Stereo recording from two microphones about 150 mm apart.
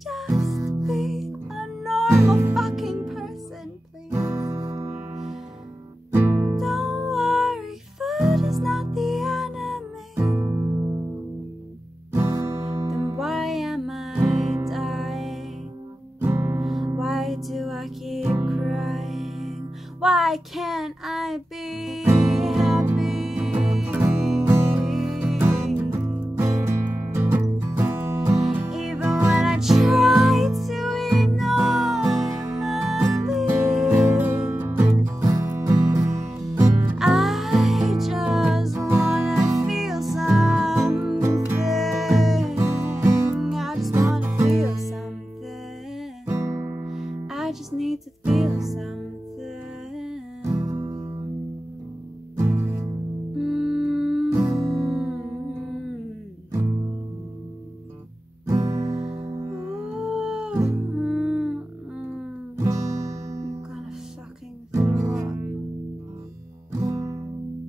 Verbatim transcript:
Just be a normal fucking person, please. Don't worry, food is not the enemy. Then why am I dying? Why do I keep crying? Why can't I be happy? Try to ignore Melody. I just wanna feel something. I just wanna feel something. I just need to feel something.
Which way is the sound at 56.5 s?
15° right (ahead or behind).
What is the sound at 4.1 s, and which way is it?
Music, 20° right (ahead or behind).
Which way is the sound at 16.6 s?
Centre (ahead or behind).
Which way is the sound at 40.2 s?
5° right (ahead or behind).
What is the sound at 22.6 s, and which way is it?
Music, centre (ahead or behind).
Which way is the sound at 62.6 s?
20° right (ahead or behind).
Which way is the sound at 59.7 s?
5° right (ahead or behind).